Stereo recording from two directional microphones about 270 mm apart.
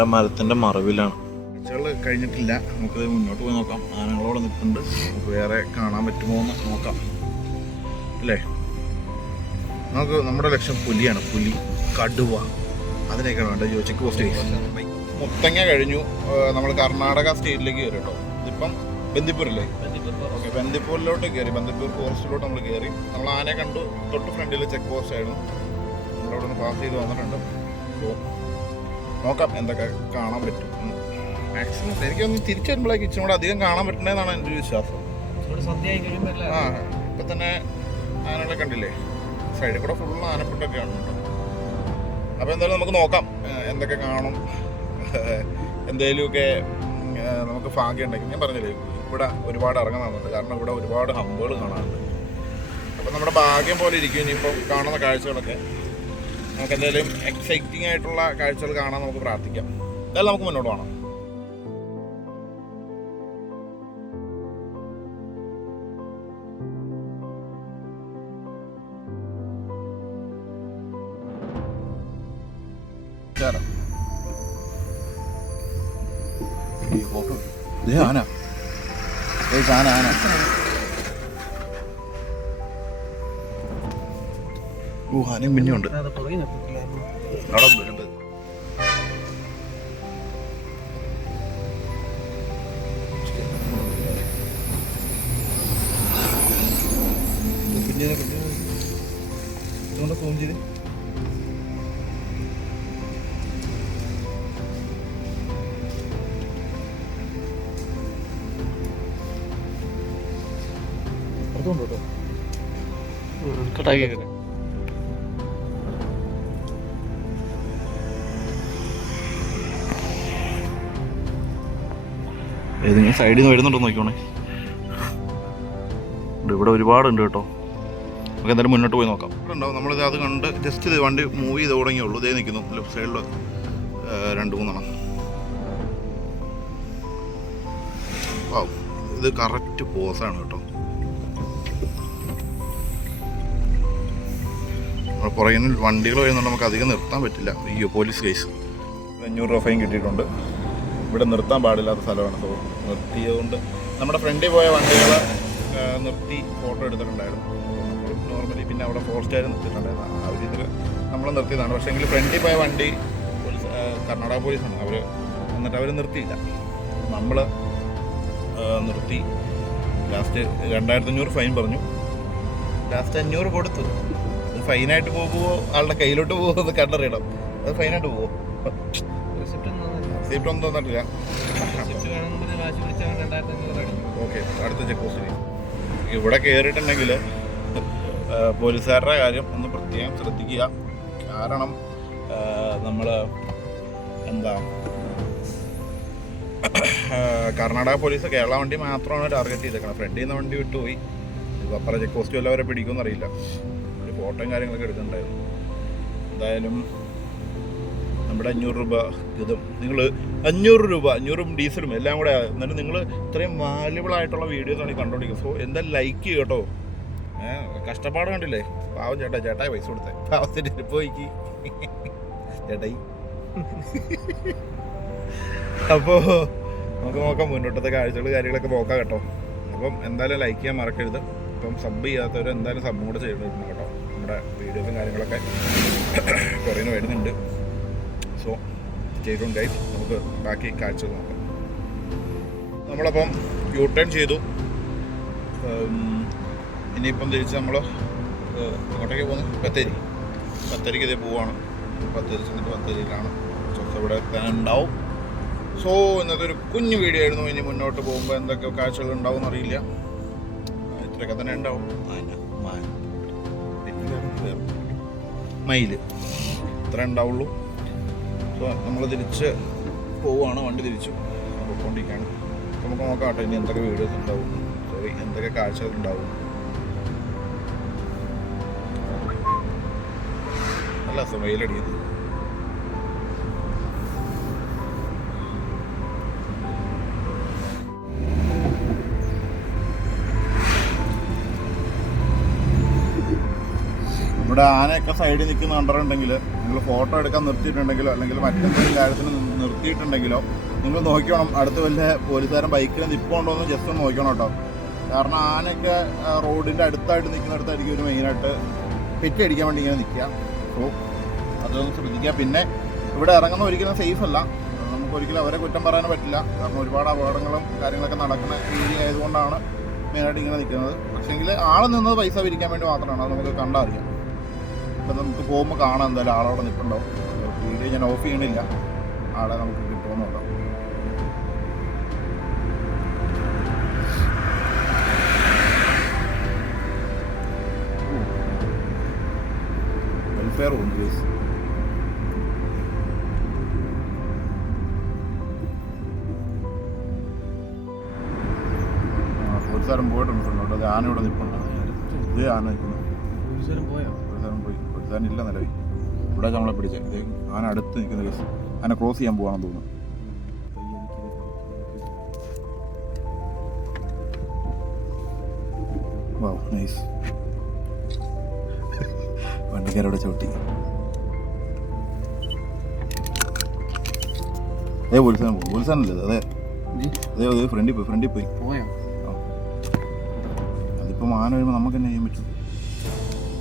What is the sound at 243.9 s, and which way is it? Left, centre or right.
Speech, centre.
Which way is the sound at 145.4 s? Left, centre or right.
Centre.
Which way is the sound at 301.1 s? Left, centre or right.
Centre.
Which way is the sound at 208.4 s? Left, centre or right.
Centre.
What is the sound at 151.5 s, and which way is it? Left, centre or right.
Speech, centre.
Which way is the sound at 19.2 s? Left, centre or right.
Centre.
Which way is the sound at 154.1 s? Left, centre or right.
Centre.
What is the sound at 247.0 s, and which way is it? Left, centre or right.
Speech, centre.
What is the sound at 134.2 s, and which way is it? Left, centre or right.
Speech, centre.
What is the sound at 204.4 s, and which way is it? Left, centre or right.
A man's voice, centre.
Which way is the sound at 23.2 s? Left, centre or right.
Centre.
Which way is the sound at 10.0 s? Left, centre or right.
Centre.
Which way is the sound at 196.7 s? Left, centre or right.
Centre.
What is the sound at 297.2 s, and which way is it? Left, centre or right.
Speech, centre.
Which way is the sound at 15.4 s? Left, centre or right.
Centre.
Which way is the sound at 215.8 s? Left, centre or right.
Centre.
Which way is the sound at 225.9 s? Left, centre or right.
Centre.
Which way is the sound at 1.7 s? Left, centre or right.
Centre.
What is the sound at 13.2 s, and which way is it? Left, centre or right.
Speech, centre.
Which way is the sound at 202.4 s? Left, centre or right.
Centre.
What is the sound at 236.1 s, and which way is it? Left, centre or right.
Speech, centre.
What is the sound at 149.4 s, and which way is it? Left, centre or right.
Speech, centre.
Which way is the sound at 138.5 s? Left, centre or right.
Centre.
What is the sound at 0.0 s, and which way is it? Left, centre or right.
Speech, centre.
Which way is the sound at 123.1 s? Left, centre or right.
Right.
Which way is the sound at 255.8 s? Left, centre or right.
Centre.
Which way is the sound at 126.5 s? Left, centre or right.
Centre.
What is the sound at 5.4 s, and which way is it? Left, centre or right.
Speech, centre.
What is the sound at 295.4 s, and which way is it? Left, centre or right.
Speech, centre.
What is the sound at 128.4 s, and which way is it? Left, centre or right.
Speech, centre.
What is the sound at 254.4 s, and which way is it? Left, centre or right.
Speech, left.